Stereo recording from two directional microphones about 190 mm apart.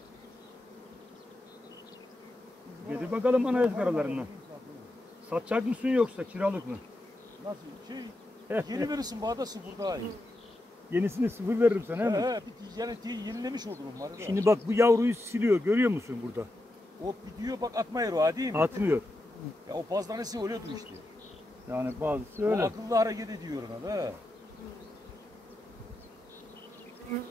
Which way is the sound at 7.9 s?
20° right (ahead or behind).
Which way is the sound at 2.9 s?
5° right (ahead or behind).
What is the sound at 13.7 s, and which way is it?
Speech, 15° right (ahead or behind).